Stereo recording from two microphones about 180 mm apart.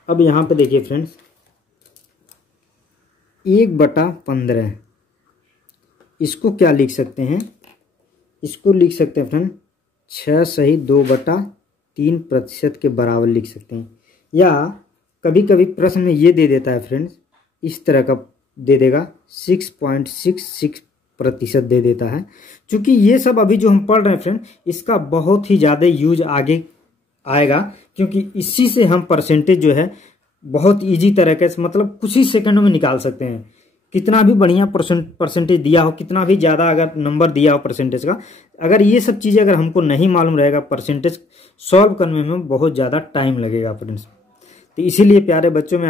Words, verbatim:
अब यहाँ पे देखिए फ्रेंड्स, एक बटा पंद्रह, इसको क्या लिख सकते हैं, इसको लिख सकते हैं फ्रेंड छः सही दो बटा तीन प्रतिशत के बराबर लिख सकते हैं। या कभी कभी प्रश्न में ये दे देता है फ्रेंड्स, इस तरह का दे देगा सिक्स पॉइंट सिक्स सिक्स प्रतिशत दे देता है। क्योंकि ये सब अभी जो हम पढ़ रहे हैं फ्रेंड, इसका बहुत ही ज़्यादा यूज आगे आएगा, क्योंकि इसी से हम परसेंटेज जो है बहुत इजी तरीके से, मतलब कुछ ही सेकंडों में निकाल सकते हैं। कितना भी बढ़िया परसेंट परसेंटेज दिया हो, कितना भी ज़्यादा अगर नंबर दिया हो परसेंटेज का, अगर ये सब चीज़ें अगर हमको नहीं मालूम रहेगा, परसेंटेज सॉल्व करने में बहुत ज़्यादा टाइम लगेगा फ्रेंड्स। तो इसीलिए प्यारे बच्चों में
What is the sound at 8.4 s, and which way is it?
Speech, 60° left (ahead or behind).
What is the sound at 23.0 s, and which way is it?
Speech, 45° left (ahead or behind).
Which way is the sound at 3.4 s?
60° left (ahead or behind).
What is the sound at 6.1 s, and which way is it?
Speech, 60° left (ahead or behind).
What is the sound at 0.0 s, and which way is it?
Speech, 50° left (ahead or behind).